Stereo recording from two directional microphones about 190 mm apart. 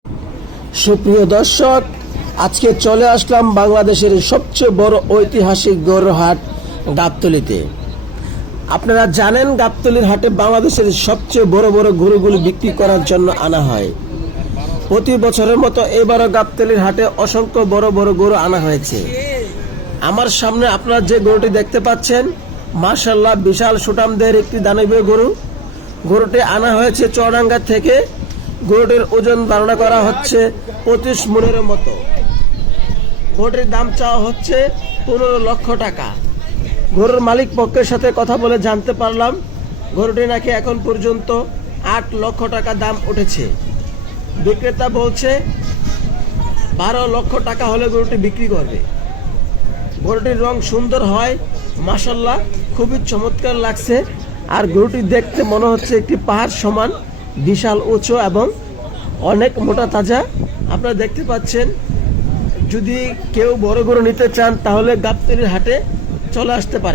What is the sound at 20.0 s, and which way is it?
Speech, 35° right (ahead or behind).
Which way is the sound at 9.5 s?
35° right (ahead or behind).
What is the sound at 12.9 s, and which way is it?
Speech, 35° right (ahead or behind).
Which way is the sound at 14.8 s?
35° right (ahead or behind).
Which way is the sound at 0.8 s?
25° right (ahead or behind).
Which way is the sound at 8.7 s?
25° right (ahead or behind).